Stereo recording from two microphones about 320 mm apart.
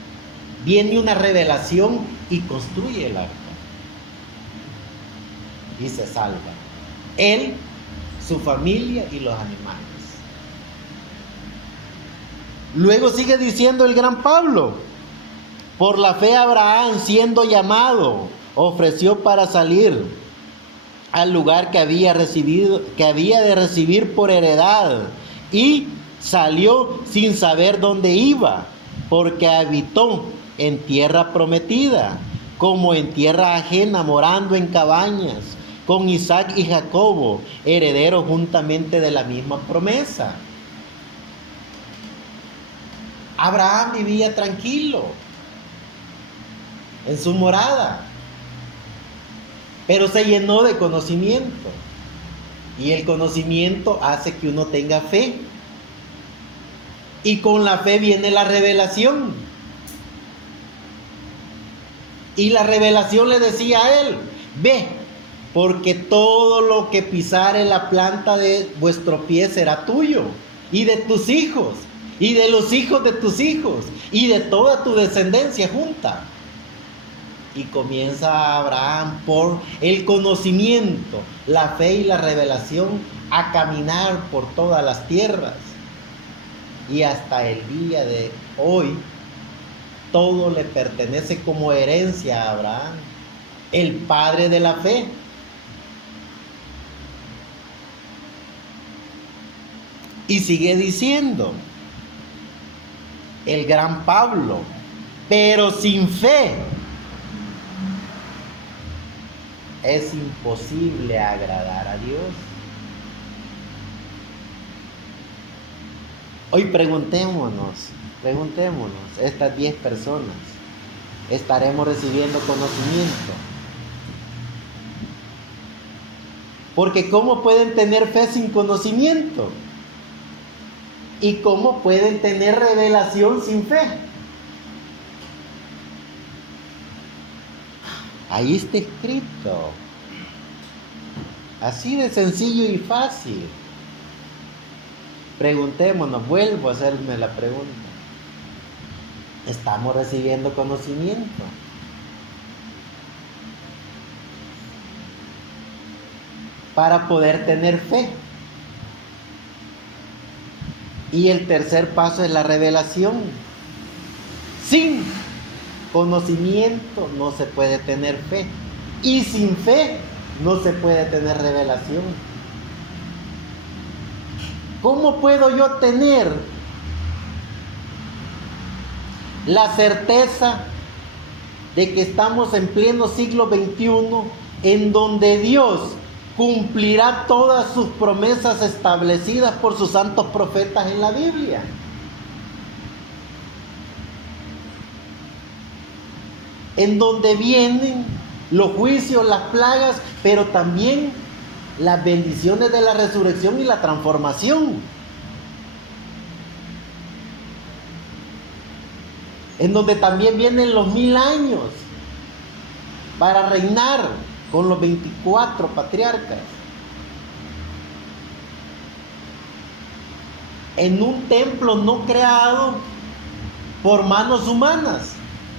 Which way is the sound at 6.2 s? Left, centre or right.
Centre.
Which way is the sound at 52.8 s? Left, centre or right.
Centre.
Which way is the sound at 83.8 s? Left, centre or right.
Centre.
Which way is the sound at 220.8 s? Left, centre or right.
Centre.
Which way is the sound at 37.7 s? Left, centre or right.
Centre.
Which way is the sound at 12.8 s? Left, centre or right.
Centre.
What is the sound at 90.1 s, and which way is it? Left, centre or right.
A woman's voice, centre.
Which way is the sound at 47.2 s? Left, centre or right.
Centre.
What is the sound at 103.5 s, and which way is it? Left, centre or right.
A man's voice, centre.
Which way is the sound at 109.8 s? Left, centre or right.
Centre.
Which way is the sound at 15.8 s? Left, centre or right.
Centre.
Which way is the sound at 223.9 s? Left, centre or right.
Centre.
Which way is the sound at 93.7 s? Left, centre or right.
Centre.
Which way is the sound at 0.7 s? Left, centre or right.
Centre.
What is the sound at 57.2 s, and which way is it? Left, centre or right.
Speech, centre.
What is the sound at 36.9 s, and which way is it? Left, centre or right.
Speech, right.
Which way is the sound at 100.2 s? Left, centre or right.
Centre.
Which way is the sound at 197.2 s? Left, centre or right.
Centre.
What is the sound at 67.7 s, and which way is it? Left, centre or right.
A woman's voice, centre.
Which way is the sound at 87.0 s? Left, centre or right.
Centre.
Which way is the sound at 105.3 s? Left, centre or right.
Centre.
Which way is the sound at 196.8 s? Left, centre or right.
Right.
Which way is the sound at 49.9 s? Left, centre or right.
Centre.